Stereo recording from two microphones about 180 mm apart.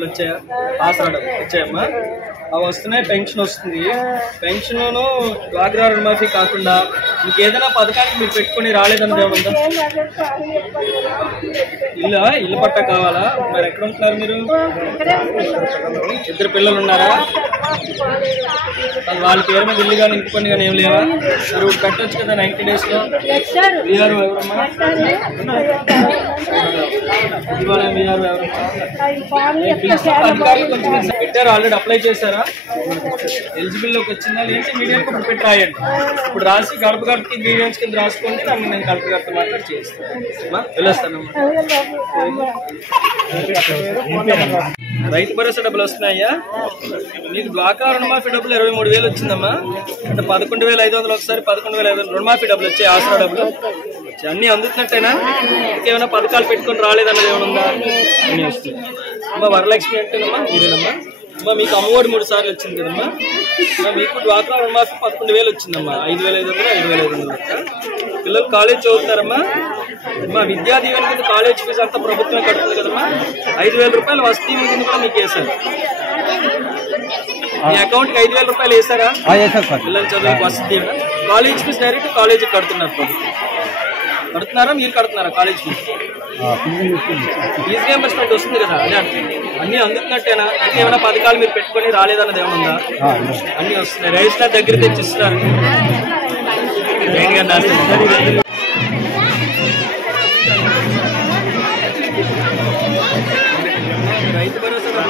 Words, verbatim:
వచ్చాయా ఆసరాలు వచ్చాయమ్మా అవి వస్తున్నాయి పెన్షన్ వస్తుంది పెన్షన్ డ్వాక్రా రుణమాఫీ కాకుండా ఇంకేదైనా పథకానికి మీరు పెట్టుకుని రాలేదని ఏముందా ఇల్లు ఇల్లు పట్ట కావాలా మరి ఎక్కడ ఉంటున్నారు మీరు ఇద్దరు పిల్లలు ఉన్నారా వాళ్ళ పేరు మీద ఇల్లు కానీ ఇంటి పని కానీ ఏం లేవా మీరు కట్టొచ్చు కదా నైన్టీ డేస్ లో వీఆర్ ఎవరమ్మా వీఆర్ ఎవరమ్మా పెట్టారు ఆల్రెడీ అప్లై చేశారా ఎలిజిబుల్ లోకి వచ్చిందా లేదంటే మీడియం ఇప్పుడు పెట్టి రాయండి ఇప్పుడు రాసి గడప గడపకి ఇంగ్రీడియంట్స్ కింద రాసుకోండి నన్ను నేను కలెక్టర్ గారితో మాట్లాడి చేస్తాను వెళ్ళొస్తానమ్మా రైతు భరోసా డబ్బులు వస్తున్నాయా మీకు డ్వాక్రా రుణమాఫీ డబ్బులు ఇరవై మూడు వేలు వచ్చిందమ్మా అంటే పదకొండు వేల ఐదు వందలు ఒకసారి పదకొండు వేల ఐదు వందలు రుణమాఫీ డబ్బులు వచ్చాయి ఆసరా డబ్బులు అన్ని అందుతున్నట్టేనా ఇంకేమైనా పథకాలు పెట్టుకుని రాలేదన్నది ఏమైనా ఉందా అన్నీ వస్తుంది అమ్మా వరలక్ష్మి అంటేనమ్మా మీరేనమ్మా అమ్మా మీకు అమ్మఒడి మూడు సార్లు వచ్చింది కదమ్మా మీకు డ్వాక్రా రుణమాఫీ పదకొండు వేలు వచ్చిందమ్మా ఐదు వేల ఐదు వందలు ఐదు వేల ఐదు వందలు పిల్లలు కాలేజ్ చదువుతున్నారమ్మా అమ్మా విద్యా దీవెన కింద కాలేజ్ ఫీజు అంతా ప్రభుత్వమే కడుతుంది కదమ్మా ఐదు వేల రూపాయలు వసతి కింద కూడా మీకు వేసారు మీ అకౌంట్కి ఐదు వేల రూపాయలు వేసారా పిల్లలు చదువు Vasathi Deevena college fee direct కాలేజీకి కడుతున్నారు కడుతున్నారా మీరు కడుతున్నారా కాలేజ్ ఫీజు ఫీజు రియంబర్స్మెంట్ వస్తుంది కదా అదే అన్ని అందుతున్నట్టేనా ఇంకేమైనా పథకాలు మీరు పెట్టుకొని రాలేదన్నది ఏమన్నా అన్ని వస్తున్నాయి రిజిస్టర్ దగ్గర తెచ్చిస్తున్నారు రైతు భరోసా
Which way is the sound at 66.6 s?
65° right (ahead or behind).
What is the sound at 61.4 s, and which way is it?
A man's voice, 30° right (ahead or behind).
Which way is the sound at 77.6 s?
15° right (ahead or behind).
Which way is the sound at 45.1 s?
10° right (ahead or behind).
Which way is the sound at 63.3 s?
70° right (ahead or behind).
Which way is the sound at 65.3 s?
25° right (ahead or behind).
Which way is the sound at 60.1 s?
65° right (ahead or behind).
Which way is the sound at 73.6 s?
15° right (ahead or behind).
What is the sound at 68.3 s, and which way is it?
A man's voice, 15° right (ahead or behind).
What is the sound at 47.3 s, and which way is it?
A man's voice, 15° right (ahead or behind).